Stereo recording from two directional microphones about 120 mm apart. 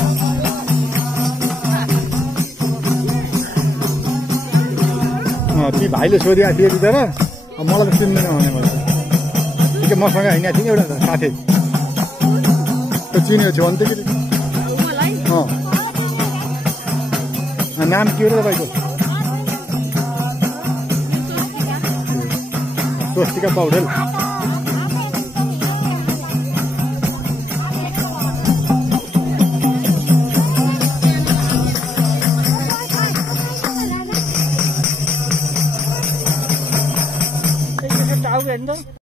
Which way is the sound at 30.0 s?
20° right (ahead or behind).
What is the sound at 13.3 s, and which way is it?
Speech, 30° left (ahead or behind).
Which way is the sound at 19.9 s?
20° right (ahead or behind).